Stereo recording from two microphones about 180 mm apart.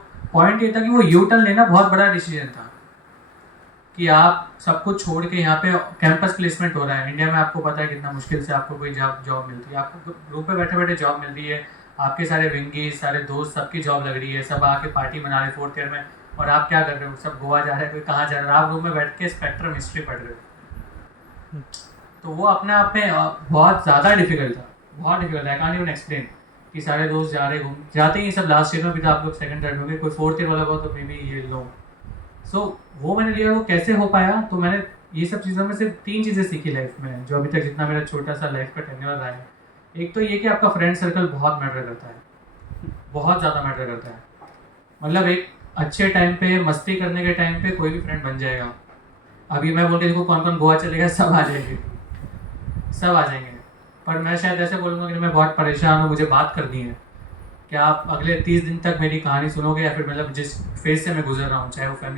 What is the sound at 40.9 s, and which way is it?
Speech, 50° right (ahead or behind).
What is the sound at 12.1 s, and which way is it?
Speech, 50° right (ahead or behind).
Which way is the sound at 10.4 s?
50° right (ahead or behind).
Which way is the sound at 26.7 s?
50° right (ahead or behind).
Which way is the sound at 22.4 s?
50° right (ahead or behind).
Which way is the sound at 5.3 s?
50° right (ahead or behind).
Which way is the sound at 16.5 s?
55° right (ahead or behind).